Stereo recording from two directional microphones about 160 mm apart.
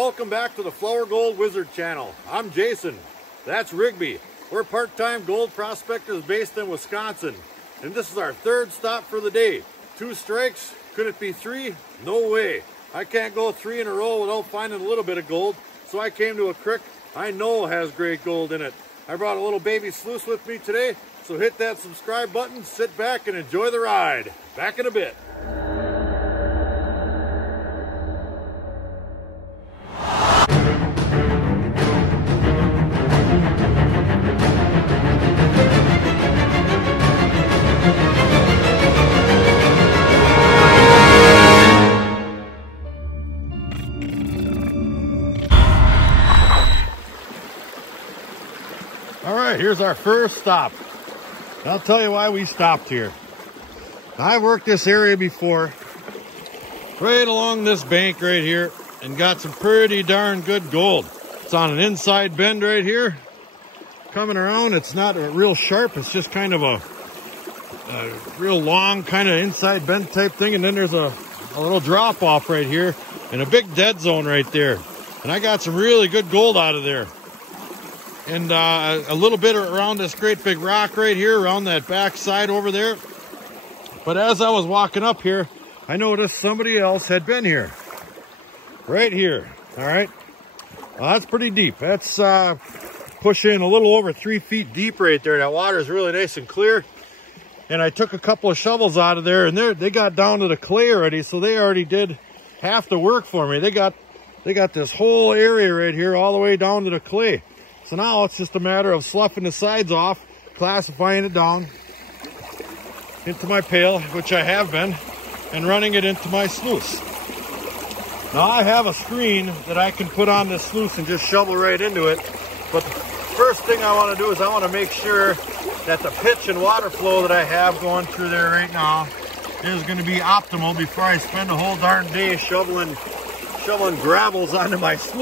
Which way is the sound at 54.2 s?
20° left (ahead or behind).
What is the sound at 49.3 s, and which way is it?
Speech, 10° left (ahead or behind).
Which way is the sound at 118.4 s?
15° left (ahead or behind).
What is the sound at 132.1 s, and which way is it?
Speech, 10° left (ahead or behind).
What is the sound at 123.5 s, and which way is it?
Speech, 10° left (ahead or behind).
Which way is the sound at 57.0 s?
10° left (ahead or behind).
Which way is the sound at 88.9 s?
15° left (ahead or behind).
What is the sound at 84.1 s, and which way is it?
Speech, centre (ahead or behind).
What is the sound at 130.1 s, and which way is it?
Speech, 5° left (ahead or behind).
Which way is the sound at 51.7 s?
15° left (ahead or behind).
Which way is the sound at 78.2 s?
10° left (ahead or behind).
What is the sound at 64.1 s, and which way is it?
Speech, 15° left (ahead or behind).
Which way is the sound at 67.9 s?
10° left (ahead or behind).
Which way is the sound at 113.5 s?
10° left (ahead or behind).